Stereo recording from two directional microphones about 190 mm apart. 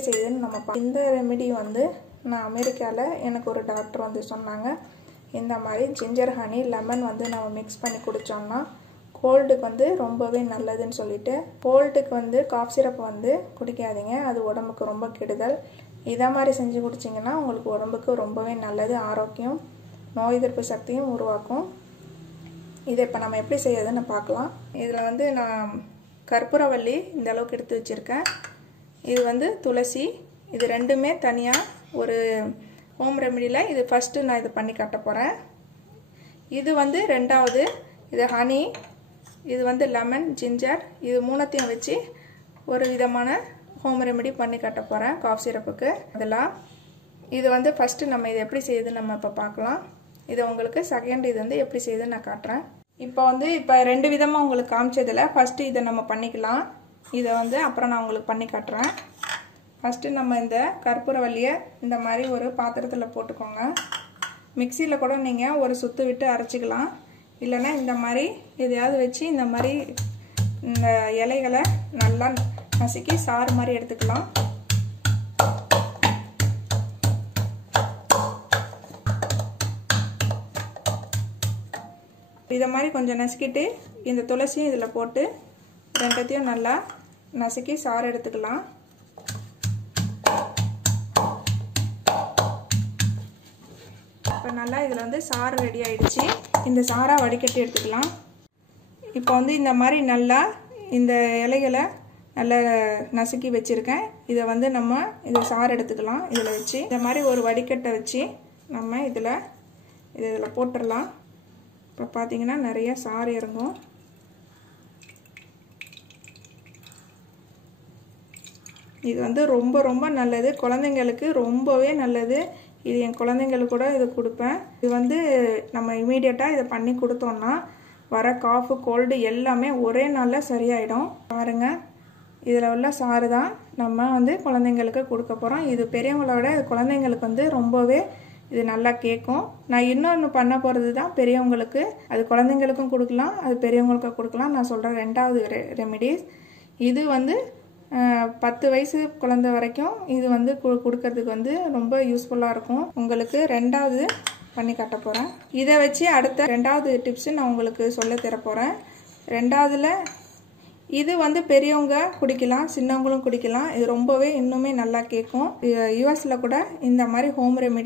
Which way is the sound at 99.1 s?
35° left (ahead or behind).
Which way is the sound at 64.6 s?
35° left (ahead or behind).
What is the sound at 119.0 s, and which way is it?
A woman's voice, 40° left (ahead or behind).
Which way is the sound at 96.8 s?
30° left (ahead or behind).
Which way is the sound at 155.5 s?
40° left (ahead or behind).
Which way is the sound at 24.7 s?
45° left (ahead or behind).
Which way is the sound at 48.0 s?
45° left (ahead or behind).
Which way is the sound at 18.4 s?
30° left (ahead or behind).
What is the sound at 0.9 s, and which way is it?
Speech, 30° left (ahead or behind).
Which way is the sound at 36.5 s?
45° left (ahead or behind).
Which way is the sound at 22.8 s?
30° left (ahead or behind).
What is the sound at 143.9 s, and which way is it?
A woman's voice, 40° left (ahead or behind).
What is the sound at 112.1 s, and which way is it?
A woman's voice, 40° left (ahead or behind).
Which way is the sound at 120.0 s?
40° left (ahead or behind).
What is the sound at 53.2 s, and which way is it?
Speech, 30° left (ahead or behind).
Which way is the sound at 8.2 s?
25° left (ahead or behind).